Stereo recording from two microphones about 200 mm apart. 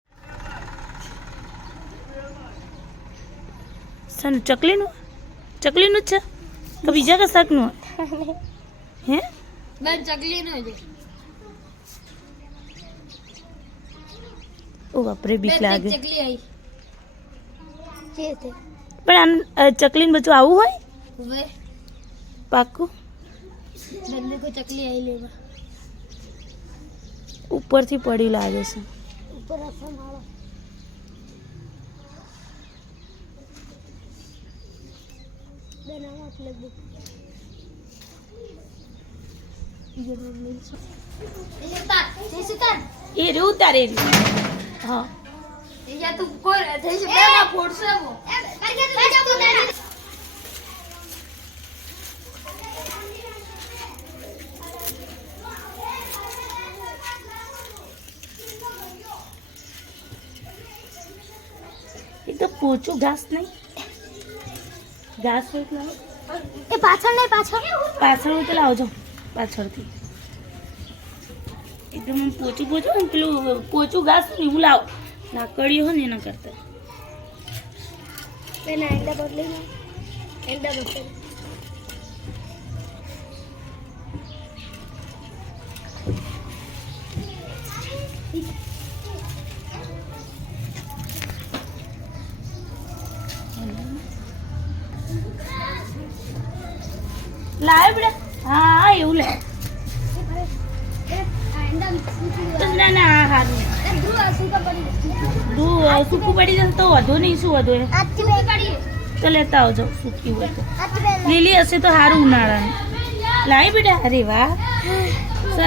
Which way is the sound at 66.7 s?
15° right (ahead or behind).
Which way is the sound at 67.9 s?
40° right (ahead or behind).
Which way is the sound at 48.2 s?
35° left (ahead or behind).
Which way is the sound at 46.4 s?
15° left (ahead or behind).